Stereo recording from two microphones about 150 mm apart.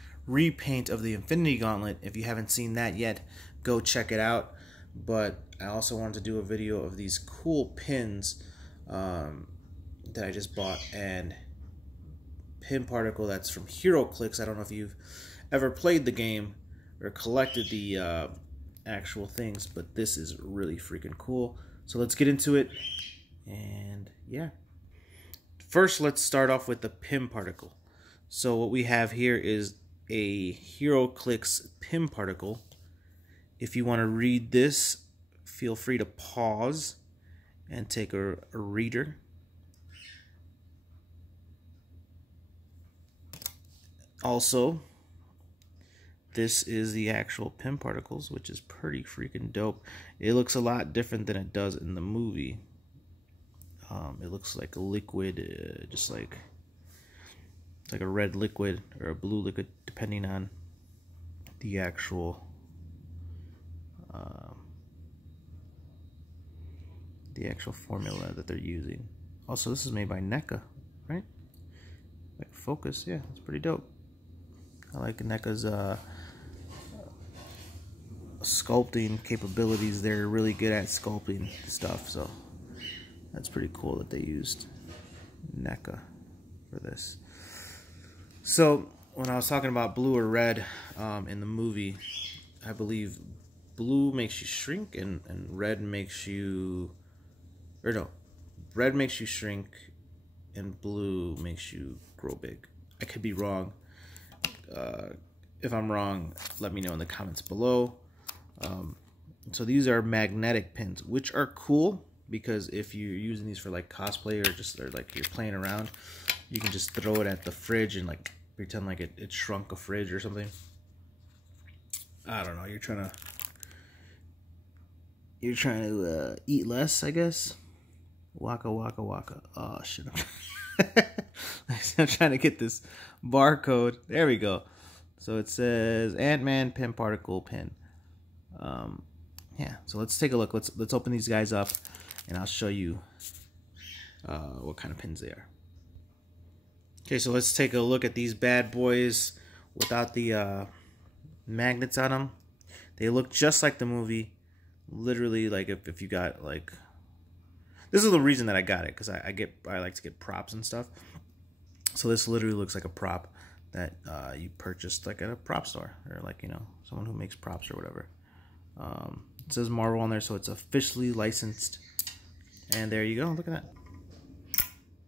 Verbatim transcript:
repaint of the Infinity Gauntlet. If you haven't seen that yet, go check it out. But I also wanted to do a video of these cool pins um, that I just bought, and pin particle that's from HeroClix. I don't know if you've ever played the game or collected the uh, actual things, but this is really freaking cool. So let's get into it, and yeah. First, let's start off with the pin particle. So what we have here is a HeroClix pin particle. If you want to read this, feel free to pause and take a, a reader. Also, this is the actual pin particles, which is pretty freaking dope. It looks a lot different than it does in the movie. Um, it looks like a liquid, uh, just like like a red liquid or a blue liquid, depending on the actual uh, the actual formula that they're using. Also, this is made by NECA, right? Like focus, yeah, it's pretty dope. I like NECA's uh, sculpting capabilities. They're really good at sculpting stuff, so that's pretty cool that they used NECA for this. So when I was talking about blue or red um, in the movie, I believe blue makes you shrink and, and red makes you, or no, red makes you shrink and blue makes you grow big. I could be wrong. Uh, if I'm wrong, let me know in the comments below. Um, so these are magnetic pins, which are cool because if you're using these for like cosplay or just or like you're playing around, you can just throw it at the fridge and like pretend like it, it shrunk a fridge or something. I don't know. You're trying to you're trying to uh, eat less, I guess. Waka waka waka. Oh shit. I'm trying to get this barcode. There we go. So it says Ant-Man pin particle pin. Um, yeah. So let's take a look. Let's let's open these guys up, and I'll show you uh, what kind of pins they are. Okay, so let's take a look at these bad boys without the uh, magnets on them. They look just like the movie. Literally, like if if you got like. This is the reason that I got it, because I, I get I like to get props and stuff. So this literally looks like a prop that uh, you purchased like at a prop store, or like, you know, someone who makes props or whatever. Um, it says Marvel on there, so it's officially licensed. And there you go. Look at that.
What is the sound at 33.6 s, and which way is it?
Speech, centre (ahead or behind).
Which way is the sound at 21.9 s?
5° right (ahead or behind).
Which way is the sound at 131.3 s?
5° left (ahead or behind).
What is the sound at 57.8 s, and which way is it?
Speech, 5° left (ahead or behind).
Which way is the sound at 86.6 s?
15° left (ahead or behind).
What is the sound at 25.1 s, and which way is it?
Speech, centre (ahead or behind).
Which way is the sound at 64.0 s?
10° left (ahead or behind).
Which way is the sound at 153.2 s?
15° left (ahead or behind).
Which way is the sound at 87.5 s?
15° left (ahead or behind).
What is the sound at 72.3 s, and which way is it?
Speech, 10° left (ahead or behind).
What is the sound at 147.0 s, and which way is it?
Speech, 5° left (ahead or behind).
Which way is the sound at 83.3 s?
30° left (ahead or behind).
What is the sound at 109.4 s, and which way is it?
Speech, 10° left (ahead or behind).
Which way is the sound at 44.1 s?
5° right (ahead or behind).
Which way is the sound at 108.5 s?
10° left (ahead or behind).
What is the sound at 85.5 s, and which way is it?
Speech, 20° left (ahead or behind).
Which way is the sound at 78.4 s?
15° left (ahead or behind).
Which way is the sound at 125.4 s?
10° left (ahead or behind).